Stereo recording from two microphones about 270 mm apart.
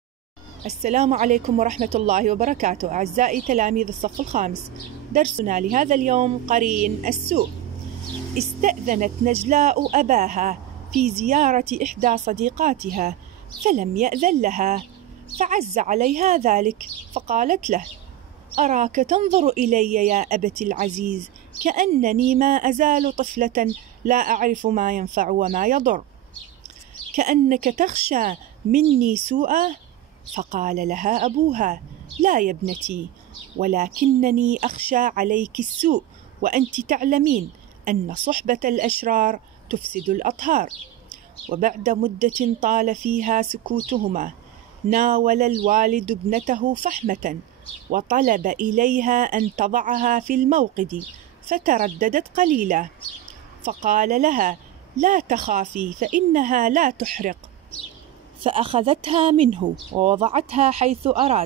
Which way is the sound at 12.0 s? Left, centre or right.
Right.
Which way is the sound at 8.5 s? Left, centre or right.
Right.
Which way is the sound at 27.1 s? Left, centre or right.
Right.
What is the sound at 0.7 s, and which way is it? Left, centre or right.
A woman's voice, right.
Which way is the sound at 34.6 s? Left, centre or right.
Right.